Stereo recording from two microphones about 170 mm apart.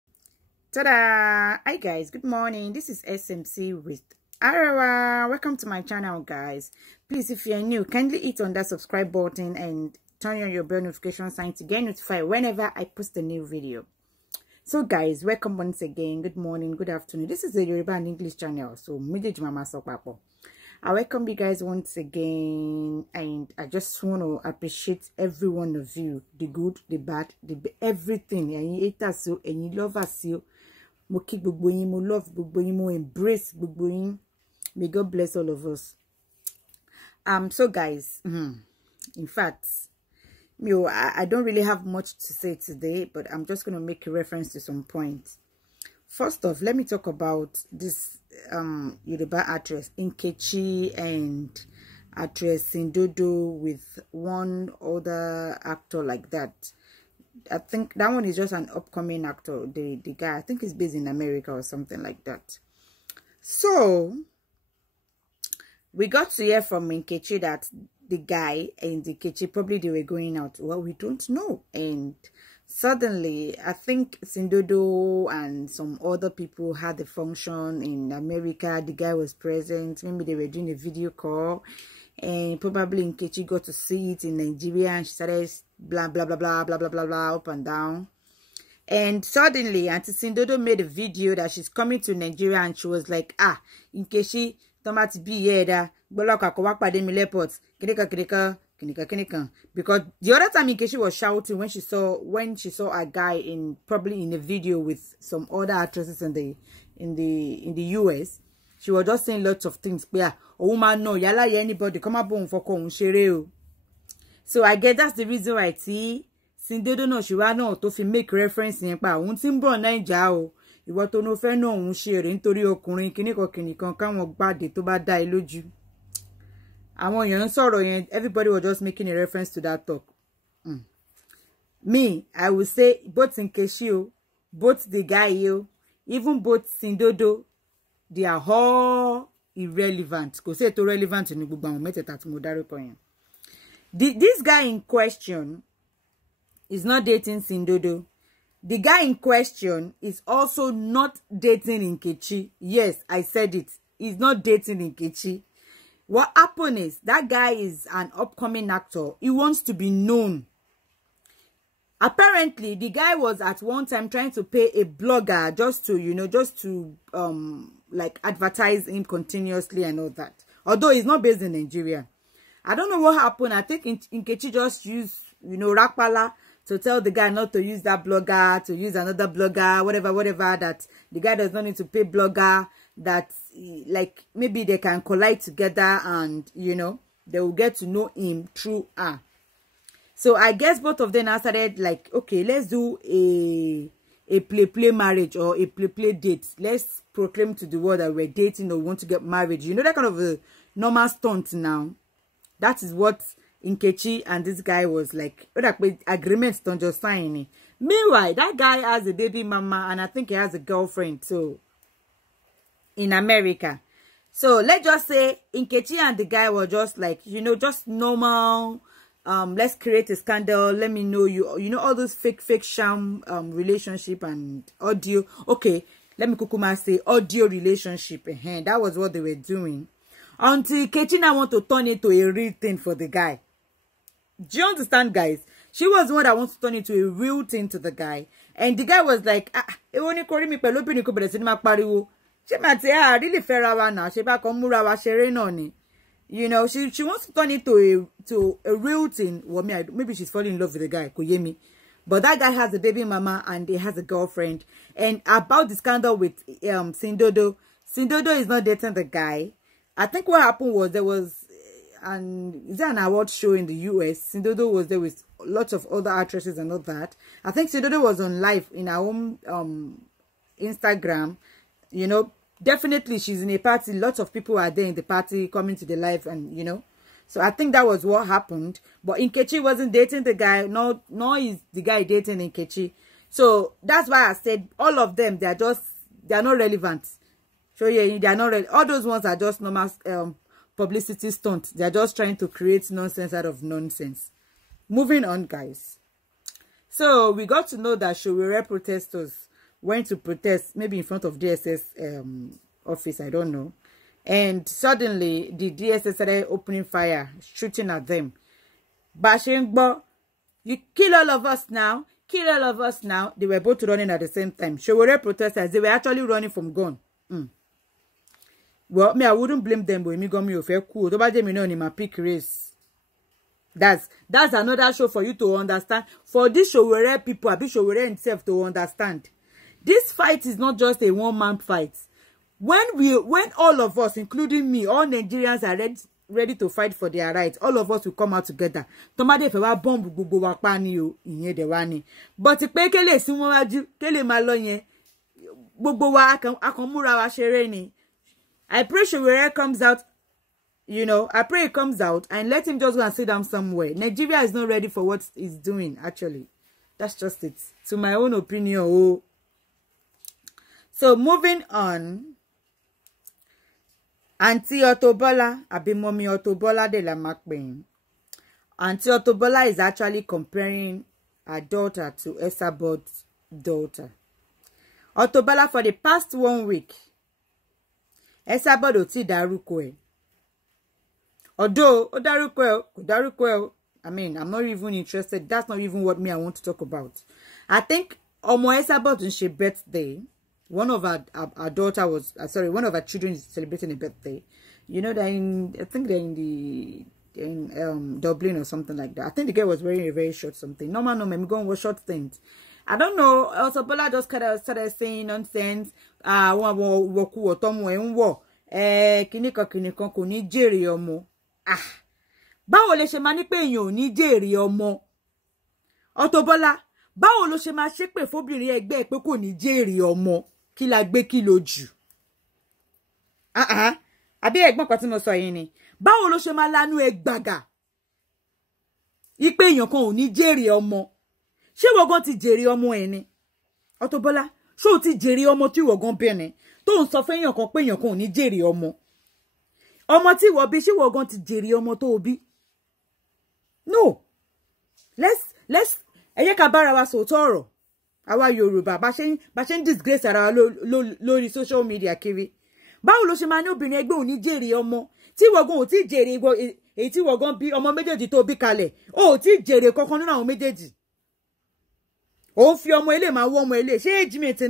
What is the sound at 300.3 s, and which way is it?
Speech, 20° right (ahead or behind).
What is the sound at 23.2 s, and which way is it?
Speech, 20° right (ahead or behind).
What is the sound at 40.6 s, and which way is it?
Speech, 15° right (ahead or behind).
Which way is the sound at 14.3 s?
20° right (ahead or behind).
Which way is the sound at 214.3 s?
20° right (ahead or behind).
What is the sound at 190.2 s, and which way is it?
Speech, 20° right (ahead or behind).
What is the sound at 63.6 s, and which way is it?
A woman's voice, 20° right (ahead or behind).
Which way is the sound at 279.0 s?
20° right (ahead or behind).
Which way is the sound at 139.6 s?
25° right (ahead or behind).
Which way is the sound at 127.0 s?
20° right (ahead or behind).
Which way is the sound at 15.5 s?
20° right (ahead or behind).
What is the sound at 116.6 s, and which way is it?
Speech, 25° right (ahead or behind).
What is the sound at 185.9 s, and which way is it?
Speech, 20° right (ahead or behind).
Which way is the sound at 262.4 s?
20° right (ahead or behind).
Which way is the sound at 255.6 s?
20° right (ahead or behind).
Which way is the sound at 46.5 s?
20° right (ahead or behind).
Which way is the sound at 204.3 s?
15° right (ahead or behind).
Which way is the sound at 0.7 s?
20° right (ahead or behind).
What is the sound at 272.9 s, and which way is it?
Speech, 20° right (ahead or behind).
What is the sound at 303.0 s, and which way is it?
Speech, 20° right (ahead or behind).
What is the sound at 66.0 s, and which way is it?
Speech, 25° right (ahead or behind).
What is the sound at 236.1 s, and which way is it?
Speech, 20° right (ahead or behind).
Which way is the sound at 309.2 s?
20° right (ahead or behind).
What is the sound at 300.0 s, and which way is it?
Speech, centre (ahead or behind).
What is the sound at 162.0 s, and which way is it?
A woman's voice, 20° right (ahead or behind).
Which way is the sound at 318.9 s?
15° right (ahead or behind).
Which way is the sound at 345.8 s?
20° right (ahead or behind).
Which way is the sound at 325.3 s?
20° right (ahead or behind).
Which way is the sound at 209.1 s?
15° right (ahead or behind).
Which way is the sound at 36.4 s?
20° right (ahead or behind).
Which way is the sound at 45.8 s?
25° right (ahead or behind).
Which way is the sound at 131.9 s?
20° right (ahead or behind).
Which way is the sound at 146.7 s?
20° right (ahead or behind).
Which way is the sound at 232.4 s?
15° right (ahead or behind).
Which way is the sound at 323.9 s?
20° right (ahead or behind).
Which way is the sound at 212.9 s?
15° right (ahead or behind).